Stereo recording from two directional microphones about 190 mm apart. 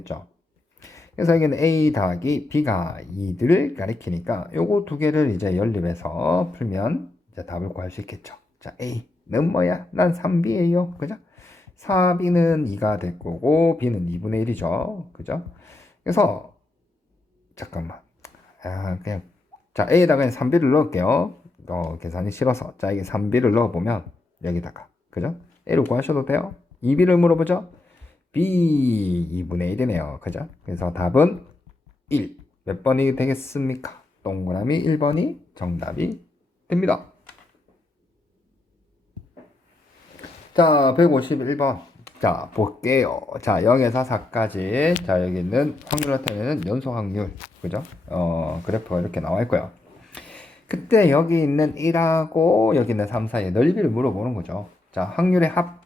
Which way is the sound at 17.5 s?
15° left (ahead or behind).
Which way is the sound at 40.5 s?
25° left (ahead or behind).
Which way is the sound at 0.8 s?
15° left (ahead or behind).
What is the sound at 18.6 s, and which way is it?
Speech, 20° left (ahead or behind).